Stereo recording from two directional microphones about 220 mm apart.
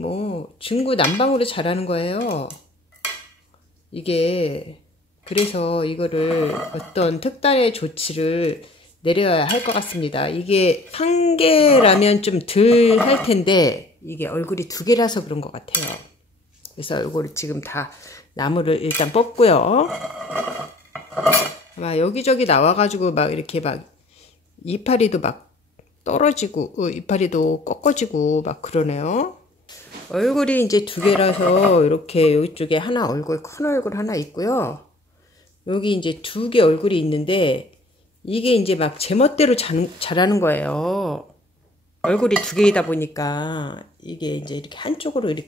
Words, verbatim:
뭐 중구 난방으로 자라는 거예요. 이게 그래서 이거를 어떤 특단의 조치를 내려야 할 것 같습니다. 이게 한 개라면 좀 덜 할 텐데 이게 얼굴이 두 개라서 그런 것 같아요. 그래서 이거를 지금 다 나무를 일단 뽑고요. 아마 여기저기 나와가지고 막 이렇게 막 이파리도 막 떨어지고 어, 이파리도 꺾어지고 막 그러네요. 얼굴이 이제 두 개라서 이렇게 여기 쪽에 하나 얼굴 큰 얼굴 하나 있고요. 여기 이제 두 개 얼굴이 있는데 이게 이제 막 제멋대로 자라는 거예요. 얼굴이 두 개이다 보니까 이게 이제 이렇게 한쪽으로 이렇게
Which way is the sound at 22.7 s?
30° left (ahead or behind).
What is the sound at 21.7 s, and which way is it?
Speech, 30° left (ahead or behind).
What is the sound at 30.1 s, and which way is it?
Speech, centre (ahead or behind).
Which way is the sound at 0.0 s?
25° left (ahead or behind).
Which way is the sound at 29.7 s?
20° left (ahead or behind).